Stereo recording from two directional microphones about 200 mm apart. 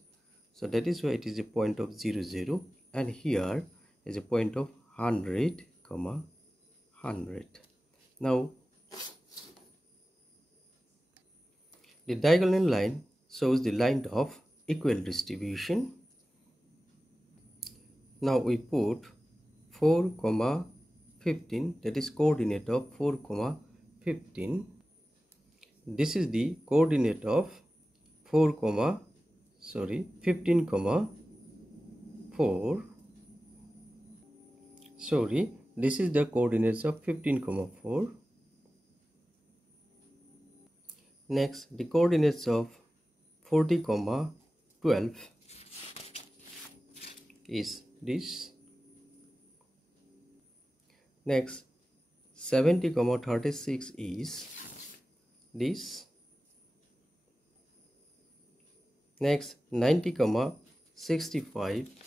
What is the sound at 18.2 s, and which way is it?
Speech, centre (ahead or behind).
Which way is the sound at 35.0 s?
5° right (ahead or behind).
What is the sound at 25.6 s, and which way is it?
Speech, centre (ahead or behind).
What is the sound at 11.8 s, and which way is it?
Speech, centre (ahead or behind).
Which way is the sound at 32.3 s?
5° right (ahead or behind).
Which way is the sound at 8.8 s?
20° left (ahead or behind).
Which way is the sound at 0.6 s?
Centre (ahead or behind).